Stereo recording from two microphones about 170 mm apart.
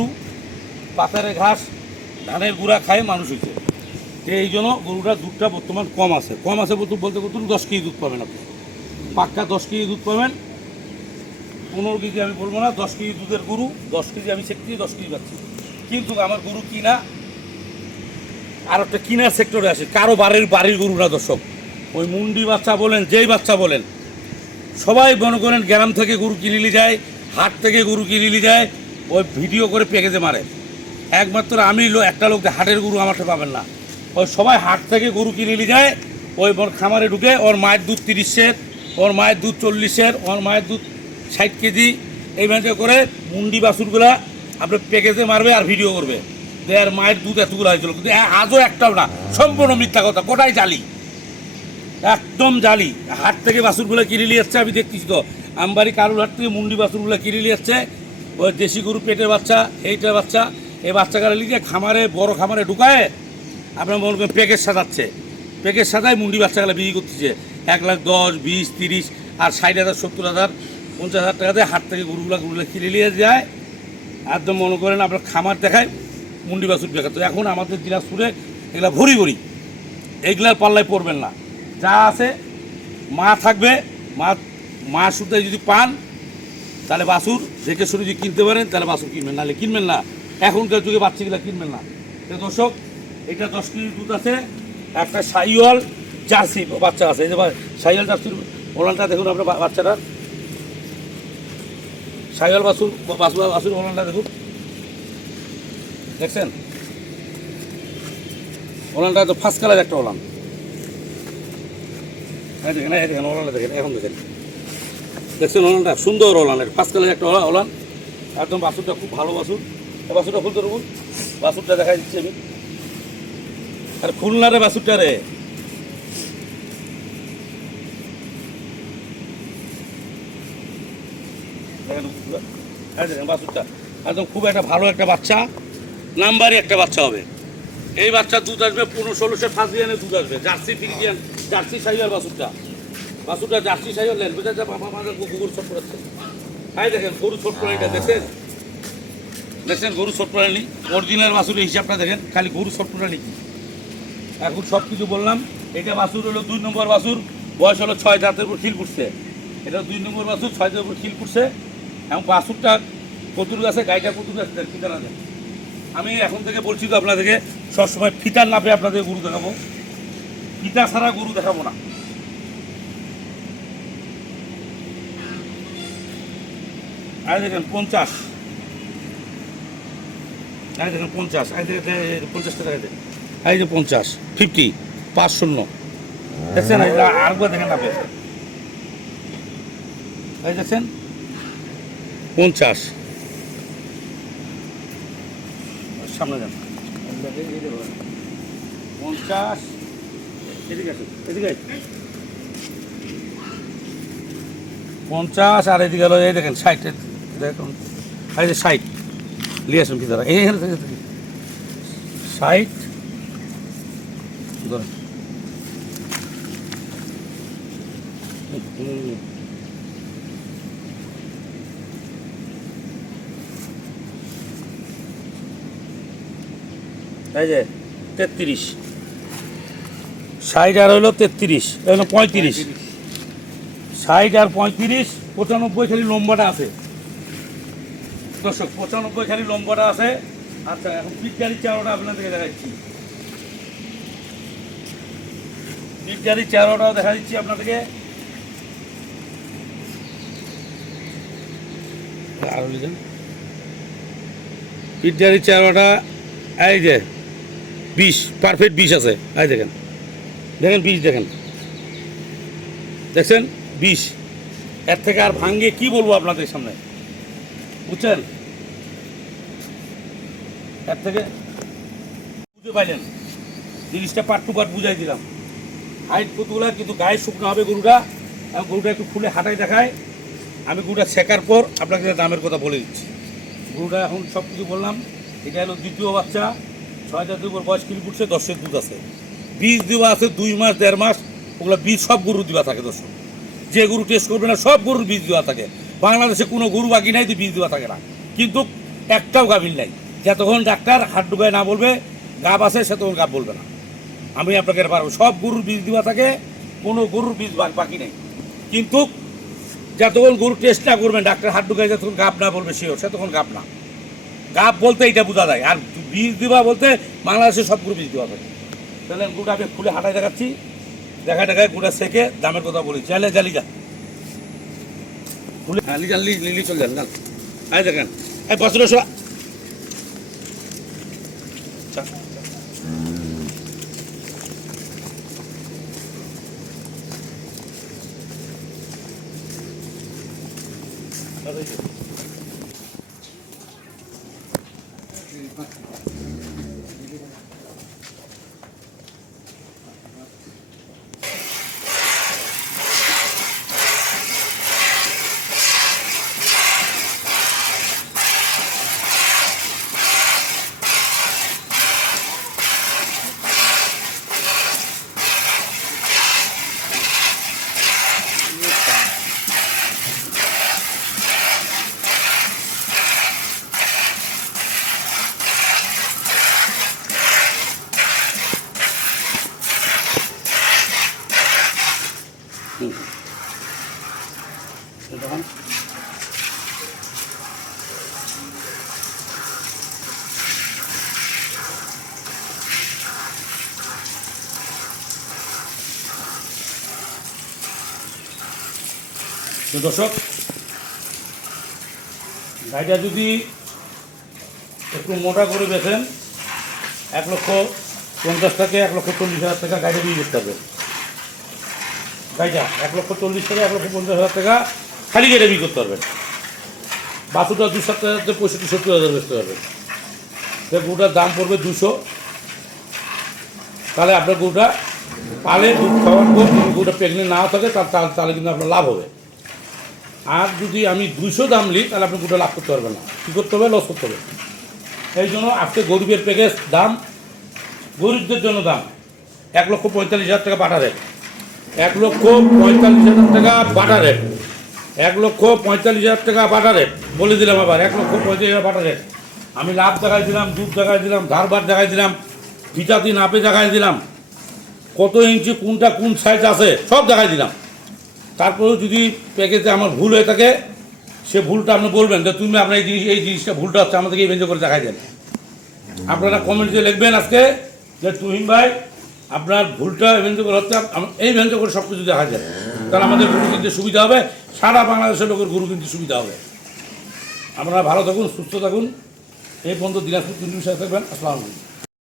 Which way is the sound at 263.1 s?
90° right.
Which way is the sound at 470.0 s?
30° right (ahead or behind).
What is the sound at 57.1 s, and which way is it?
A man's voice, 40° right (ahead or behind).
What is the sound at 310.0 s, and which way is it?
A man's voice, 60° right (ahead or behind).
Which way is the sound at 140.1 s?
20° left (ahead or behind).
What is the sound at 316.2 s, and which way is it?
A man's voice, 40° right (ahead or behind).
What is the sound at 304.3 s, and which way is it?
A man's voice, 45° right (ahead or behind).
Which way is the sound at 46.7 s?
45° right (ahead or behind).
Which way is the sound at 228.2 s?
Centre (ahead or behind).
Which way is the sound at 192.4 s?
80° right.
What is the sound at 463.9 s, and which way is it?
A man's voice, 30° right (ahead or behind).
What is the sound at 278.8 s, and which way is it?
A man's voice, 60° right (ahead or behind).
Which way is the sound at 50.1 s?
35° right (ahead or behind).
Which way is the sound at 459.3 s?
30° right (ahead or behind).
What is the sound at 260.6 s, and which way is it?
A man's voice, 70° right (ahead or behind).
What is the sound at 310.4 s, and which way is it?
A man's voice, 45° right (ahead or behind).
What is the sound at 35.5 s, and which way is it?
A man's voice, 45° right (ahead or behind).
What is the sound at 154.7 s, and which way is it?
A man's voice, 25° right (ahead or behind).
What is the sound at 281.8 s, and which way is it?
A man's voice, 70° right (ahead or behind).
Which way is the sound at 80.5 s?
Centre (ahead or behind).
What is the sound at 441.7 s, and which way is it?
A man's voice, 30° right (ahead or behind).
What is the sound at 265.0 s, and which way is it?
A man's voice, 50° right (ahead or behind).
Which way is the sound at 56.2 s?
5° right (ahead or behind).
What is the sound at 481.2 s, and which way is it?
A man's voice, 25° right (ahead or behind).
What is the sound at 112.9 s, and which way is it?
A man's voice, 25° right (ahead or behind).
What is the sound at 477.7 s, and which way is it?
A man's voice, 30° right (ahead or behind).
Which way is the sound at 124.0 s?
35° right (ahead or behind).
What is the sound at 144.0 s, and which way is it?
Speech, 30° right (ahead or behind).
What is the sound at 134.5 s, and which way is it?
Speech, 70° right (ahead or behind).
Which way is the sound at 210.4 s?
Centre (ahead or behind).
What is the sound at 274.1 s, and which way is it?
Speech, 60° right (ahead or behind).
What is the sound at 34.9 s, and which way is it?
A man's voice, 35° right (ahead or behind).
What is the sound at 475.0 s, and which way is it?
A man's voice, 30° right (ahead or behind).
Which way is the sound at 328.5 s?
65° right (ahead or behind).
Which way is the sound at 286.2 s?
15° right (ahead or behind).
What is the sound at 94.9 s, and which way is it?
A man's voice, 15° right (ahead or behind).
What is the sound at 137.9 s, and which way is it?
A man's voice, 30° right (ahead or behind).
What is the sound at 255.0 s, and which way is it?
A man's voice, 90° right.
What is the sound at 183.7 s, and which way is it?
Speech, 90° right.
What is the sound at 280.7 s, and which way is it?
Speech, 85° right.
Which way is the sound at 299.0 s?
50° right (ahead or behind).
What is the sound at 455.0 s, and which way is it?
A man's voice, 30° right (ahead or behind).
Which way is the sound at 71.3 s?
35° right (ahead or behind).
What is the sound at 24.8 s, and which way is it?
A man's voice, 25° right (ahead or behind).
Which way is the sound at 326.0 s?
90° right.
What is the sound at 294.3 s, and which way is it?
A man's voice, 40° right (ahead or behind).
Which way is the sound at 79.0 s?
40° right (ahead or behind).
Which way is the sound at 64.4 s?
40° right (ahead or behind).